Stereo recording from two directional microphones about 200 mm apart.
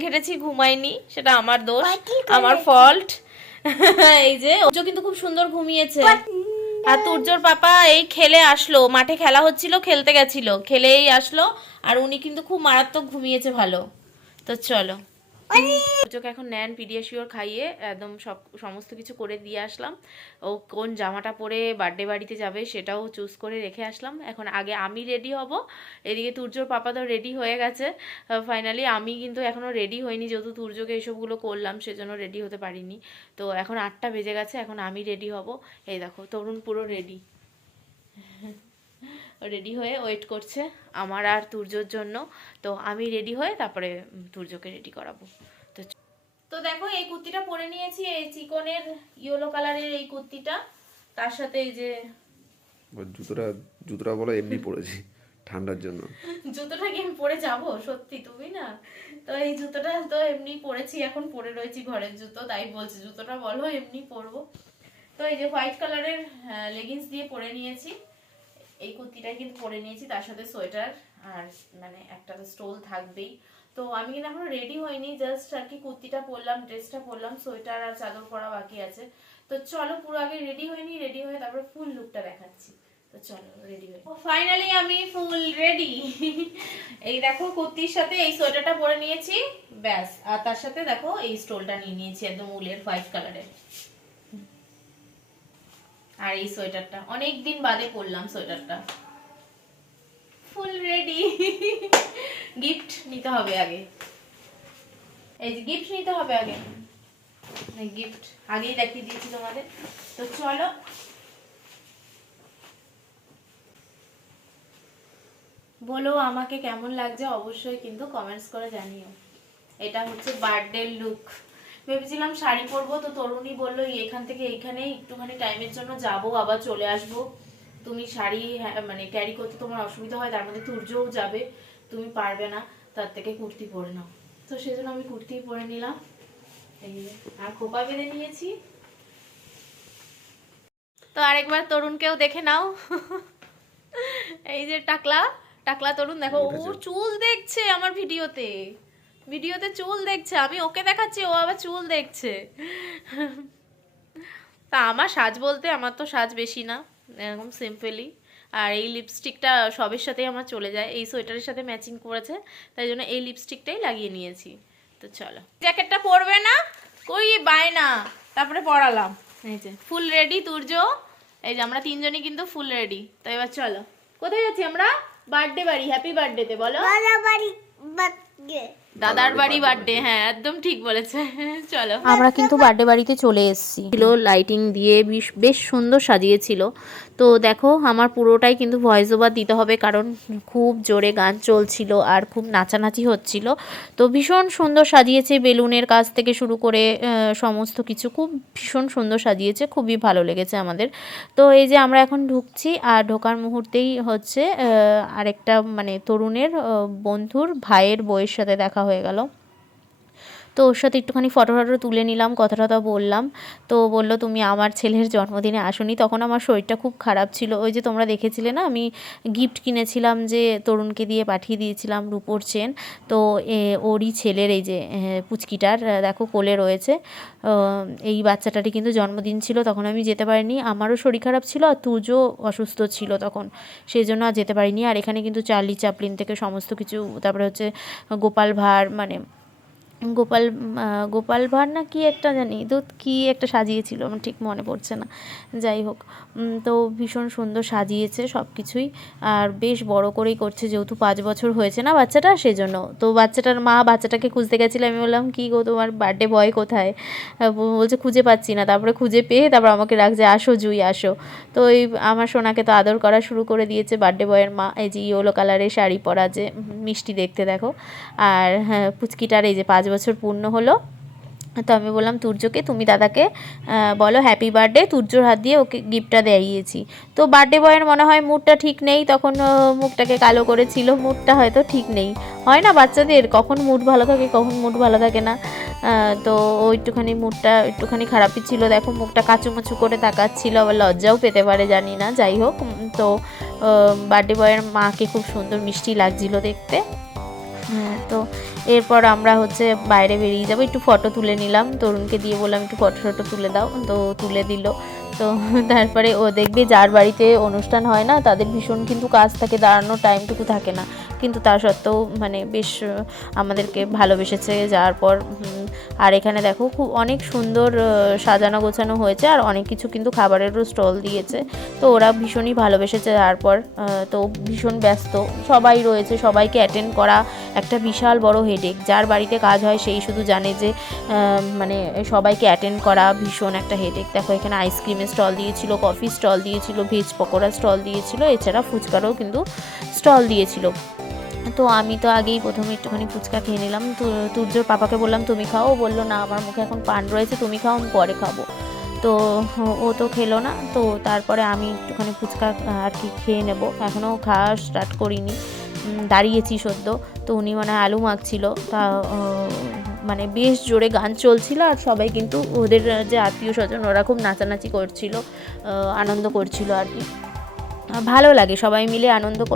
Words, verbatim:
ঘেটেছি, ঘুমাইনি, সেটা আমার দোষ, আমার ফল্ট। এই যে ও কিন্তু খুব সুন্দর ঘুমিয়েছে। আর তুর্যর পাপা এই খেলে আসলো, মাঠে খেলা হচ্ছিল, খেলতে গেছিল, খেলেই আসলো, আর উনি কিন্তু খুব মারাত্মক ঘুমিয়েছে ভালো। তো চলো তুর্যকে এখন নেন পিডিয়াশিওর খাইয়ে একদম সব সমস্ত কিছু করে দিয়ে আসলাম। ও কোন জামাটা পরে বার্থডে বাড়িতে যাবে সেটাও চুজ করে রেখে আসলাম। এখন আগে আমি রেডি হব, এদিকে তুর্যর পাপা তো রেডি হয়ে গেছে ফাইনালি। আমি কিন্তু এখনও রেডি হইনি, যেহেতু তুর্যকে এইসবগুলো করলাম সেজন্য রেডি হতে পারিনি। তো এখন আটটা বেজে গেছে, এখন আমি রেডি হব। এই দেখো তরুণ পুরো রেডি রেডি হয়ে ওয়েট করছে আমার আর তুর্যর জন্য। তো আমি রেডি হয়ে তারপরে তুর্যকে রেডি করাবো। তো তো দেখো এই কুর্তিটা পরে নিয়েছি, এই চিকনের ইয়েলো কালারের এই কুর্তিটা, তার সাথে এই যে জুতোটা জুতোটা বলো এমনি পরেছি ঠান্ডার জন্য। জুতোটা কি আমি পরে যাব সত্যি, তুমি না? তো এই জুতোটা তো এমনি পরেছি, এখন পরে রয়েছি ঘরের জুতো, তাই বলছি জুতোটা বলো এমনি পরবো। তো এই যে হোয়াইট কালারের লেগিংস দিয়ে পরে নিয়েছি, এই কুর্তিটা কিন্তু পরে নিয়েছি, তার সাথে সোয়েটার আর মানে একটা স্টোল থাকবেই। তো আমি কিন্তু এখন রেডি হইনি, জাস্ট আর কি কুর্তিটা পরলাম, ড্রেসটা পরলাম, সোয়েটার আর চাদর পরা বাকি আছে। তো চলো পুরো আগে রেডি হইনি, রেডি হয়ে তারপরে ফুল লুকটা দেখাচ্ছি। তো চলো রেডি হই। ফাইনালি আমি ফুল রেডি। এই দেখো কুর্তির সাথে এই সোয়েটারটা পরে নিয়েছি ব্যাস, আর তার সাথে দেখো এই স্টোলটা নিয়ে নিয়েছি একদম উলের হোয়াইট কালারের। আর এই সোয়েটারটা অনেকদিন বাদে পরলাম, সোয়েটারটা ফুল রেডি। গিফট নিতে হবে আগে, এই যে গিফট নিতে হবে আগে, গিফট আগেই দেখিয়ে দিয়েছি তোমাদের। তো চলো বলো আমাকে কেমন লাগছে অবশ্যই কিন্তু কমেন্টস করে জানিও। এটা হচ্ছে বার্থডে লুক। ভেবেছিলাম শাড়ি পরবো, তো তরুণী বললো এখান থেকে এইখানে একটুখানি টাইমের জন্য যাবো আবার চলে আসবো, তুমি শাড়ি মানে ক্যারি করতে তোমার অসুবিধা হয়, তার মধ্যে তুর্যও যাবে, তুমি পারবে না, তার থেকে কুর্তি পরে নাও। তো সেজন্য আমি কুর্তি পরে নিলাম, আর খোপা বেঁধে নিয়েছি। তো আরেকবার তরুণকেও দেখে নাও, এই যে টাকলা টাকলা তরুণ দেখো, ও চুল দেখছে আমার ভিডিওতে, ভিডিওতে চুল দেখছে, আমি ওকে দেখাচ্ছি ও আবার চুল দেখছে। তা আমার সাজ বলতে আমার তো সাজ বেশি না, এরকম সিম্পলি। আর এই লিপস্টিকটা সবের সাথেই আমার চলে যায়, এই সোয়েটারের সাথে ম্যাচিং করেছে, তাই জন্য এই লিপস্টিকটাই লাগিয়ে নিয়েছি। তো চলো জ্যাকেটটা পরবে না, কই বায়না, তারপরে পরালাম। এই যে ফুল রেডি তুর্য, এই যে আমরা তিনজনই কিন্তু ফুল রেডি। তো এবার চলো কোথায় যাচ্ছি আমরা? বার্থডে বাড়ি, হ্যাপি বার্থডেতে বলো। দাদার বাড়ি বার্থডে, হ্যাঁ একদম ঠিক বলেছে। চলো আমরা কিন্তু বার্থডে বাড়িতে চলে এসেছি, লাইটিং দিয়ে বেশ সুন্দর সাজিয়েছিল। তো দেখো আমার পুরোটাই কিন্তু ভয়েস ওভার দিতে হবে, কারণ খুব জোরে গান চলছিল আর খুব নাচানাচি হচ্ছিল। তো ভীষণ সুন্দর সাজিয়েছে, বেলুনের কাজ থেকে শুরু করে সমস্ত কিছু খুব ভীষণ সুন্দর সাজিয়েছে, খুবই ভালো লেগেছে আমাদের। তো এই যে আমরা এখন ঢুকছি, আর ঢোকার মুহূর্তেই হচ্ছে আরেকটা মানে তরুণের বন্ধুর ভাইয়ের বউয়ের সাথে দেখা হয়ে গেল। তো ওর সাথে একটুখানি ফটো ফটো তুলে নিলাম, কথা টথা বললাম। তো বললো তুমি আমার ছেলের জন্মদিনে আসোনি। তখন আমার শরীরটা খুব খারাপ ছিল। ওই যে তোমরা দেখেছিলে না আমি গিফট কিনেছিলাম যে তরুণকে দিয়ে পাঠিয়ে দিয়েছিলাম রূপোর চেন, তো ওরই ছেলের এই যে পুচকিটার দেখো কোলে রয়েছে, এই বাচ্চাটারই কিন্তু জন্মদিন ছিল। তখন আমি যেতে পারিনি, আমারও শরীর খারাপ ছিল আর তুজও অসুস্থ ছিল তখন, সেই জন্য আর যেতে পারিনি। আর এখানে কিন্তু চার্লি চ্যাপলিন থেকে সমস্ত কিছু, তারপরে হচ্ছে গোপাল ভাঁড় মানে গোপাল গোপাল ভাঁড় না কি একটা জানি দুধ কি একটা সাজিয়েছিল, আমার ঠিক মনে পড়ছে না, যাই হোক। তো ভীষণ সুন্দর সাজিয়েছে সব কিছুই, আর বেশ বড় করেই করছে, যেহেতু পাঁচ বছর হয়েছে না বাচ্চাটা সেই জন্য। তো বাচ্চাটার মা বাচ্চাটাকে খুঁজতে গেছিলো, আমি বললাম কী গো তোমার বার্থডে বয় কোথায়, বলছে খুঁজে পাচ্ছি না। তারপরে খুঁজে পেয়ে তারপর আমাকে রাখছে আসো জুই আসো। তো এই আমার সোনাকে তো আদর করা শুরু করে দিয়েছে বার্থডে বয়ের মা। এই যে ইয়েলো কালারের শাড়ি পরা, যে মিষ্টি দেখতে দেখো। আর হ্যাঁ পুচকিটার এই যে পাঁচ বছর পূর্ণ হলো। তো আমি বললাম তুর্যকে তুমি দাদাকে বলো হ্যাপি বার্থডে, তুর্যর হাত দিয়ে ওকে গিফটটা দিয়েছি। তো বার্থডে বয়ের মনে হয় মুডটা ঠিক নেই, তখন মুখটাকে কালো করেছিল, মুডটা হয়তো ঠিক নেই, হয় না বাচ্চাদের কখন মুড ভালো থাকে কখন মুড ভালো থাকে না। তো ও একটুখানি মুডটা একটুখানি খারাপই ছিল, দেখো মুখটা কাচুমাচু করে তাকাচ্ছিল, আবার লজ্জাও পেতে পারে জানি না, যাই হোক। তো বার্থডে বয়ের মাকে খুব সুন্দর মিষ্টি লাগছিল দেখতে। হ্যাঁ তো এরপর আমরা হচ্ছে বাইরে বেরিয়ে যাবো, একটু ফটো তুলে নিলাম, তরুণকে দিয়ে বললাম একটু ফটো ফটো তুলে দাও, তো তুলে দিল। তো তারপরে ও দেখবে যার বাড়িতে অনুষ্ঠান হয় না তাদের ভীষণ কিন্তু কাজ থাকে, দাঁড়ানোর টাইমটুকু থাকে না, কিন্তু তা সত্ত্বেও মানে বেশ আমাদেরকে ভালোবেসেছে যাওয়ার পর। আর এখানে দেখো খুব অনেক সুন্দর সাজানো গোছানো হয়েছে, আর অনেক কিছু কিন্তু খাবারেরও স্টল দিয়েছে। তো ওরা ভীষণই ভালোবেসেছে যাওয়ার পর। তো ভীষণ ব্যস্ত সবাই রয়েছে, সবাইকে অ্যাটেন্ড করা একটা বিশাল বড় হেডেক, যার বাড়িতে কাজ হয় সেই শুধু জানে যে মানে সবাইকে অ্যাটেন্ড করা ভীষণ একটা হেডেক। দেখো এখানে আইসক্রিমের স্টল দিয়েছিল, কফি স্টল দিয়েছিল, ভেজ পকোড়া স্টল দিয়েছিল, এছাড়া ফুচকারও কিন্তু স্টল দিয়েছিল। তো আমি তো আগেই প্রথমে একটুখানি ফুচকা খেয়ে নিলাম। তো তুর্যর পাপাকে বললাম তুমি খাও, ও বললো না আমার মুখে এখন পান রয়েছে, তুমি খাও আমি পরে খাবো। তো ও তো খেলো না। তো তারপরে আমি একটুখানি ফুচকা আর কি খেয়ে নেব, এখনও খাওয়া স্টার্ট করিনি, দাঁড়িয়েছি সদ্য। তো উনি মানে আলু মাখছিল, তা মানে বেশ জোরে গান চলছিল, আর সবাই কিন্তু ওদের যে আত্মীয় স্বজন ওরা খুব নাচানাচি করছিল, আনন্দ করছিল আর কি, ভালো লাগে সবাই মিলে আনন্দ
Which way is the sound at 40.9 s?
5° right (ahead or behind).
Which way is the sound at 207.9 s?
Centre (ahead or behind).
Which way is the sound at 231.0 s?
5° right (ahead or behind).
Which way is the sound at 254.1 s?
Centre (ahead or behind).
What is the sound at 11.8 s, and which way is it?
A woman's voice, 30° left (ahead or behind).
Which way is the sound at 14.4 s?
Centre (ahead or behind).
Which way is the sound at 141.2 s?
5° left (ahead or behind).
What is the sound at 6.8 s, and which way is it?
A woman's voice, 10° left (ahead or behind).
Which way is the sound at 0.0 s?
Centre (ahead or behind).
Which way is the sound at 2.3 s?
10° left (ahead or behind).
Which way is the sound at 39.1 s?
25° left (ahead or behind).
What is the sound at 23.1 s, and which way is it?
Speech, 5° right (ahead or behind).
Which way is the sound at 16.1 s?
5° right (ahead or behind).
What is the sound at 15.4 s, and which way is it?
Speech, 40° right (ahead or behind).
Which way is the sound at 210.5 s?
Centre (ahead or behind).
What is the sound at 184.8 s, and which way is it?
A woman's voice, 10° left (ahead or behind).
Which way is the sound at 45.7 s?
5° right (ahead or behind).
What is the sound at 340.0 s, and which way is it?
Speech, centre (ahead or behind).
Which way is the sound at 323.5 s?
Centre (ahead or behind).